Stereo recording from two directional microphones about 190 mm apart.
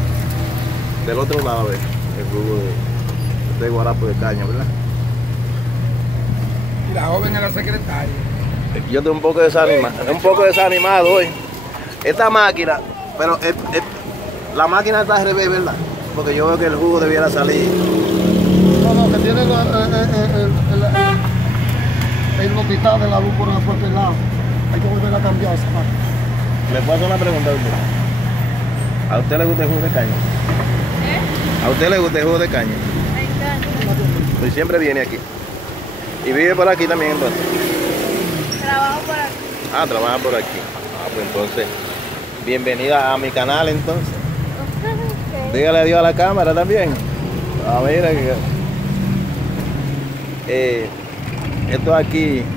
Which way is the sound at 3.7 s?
15° right (ahead or behind).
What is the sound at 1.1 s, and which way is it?
Speech, centre (ahead or behind).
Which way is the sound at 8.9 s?
Centre (ahead or behind).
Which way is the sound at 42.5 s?
5° left (ahead or behind).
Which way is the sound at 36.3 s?
Centre (ahead or behind).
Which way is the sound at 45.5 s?
5° left (ahead or behind).